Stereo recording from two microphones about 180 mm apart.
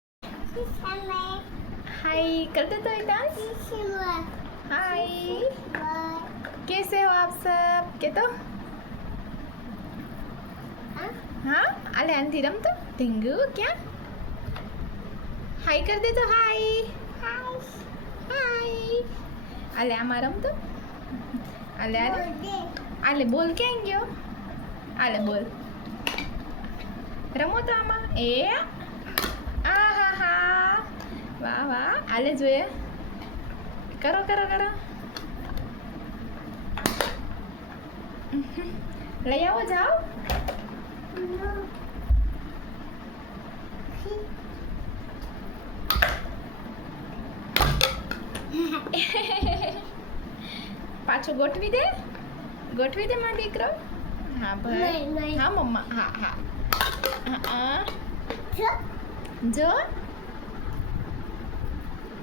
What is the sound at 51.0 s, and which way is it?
A woman's voice, 45° left (ahead or behind).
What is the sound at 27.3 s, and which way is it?
A woman's voice, 50° left (ahead or behind).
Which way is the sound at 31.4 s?
45° left (ahead or behind).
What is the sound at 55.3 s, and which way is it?
A woman's voice, 50° left (ahead or behind).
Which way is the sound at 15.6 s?
60° left (ahead or behind).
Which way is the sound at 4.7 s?
45° left (ahead or behind).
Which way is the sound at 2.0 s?
45° left (ahead or behind).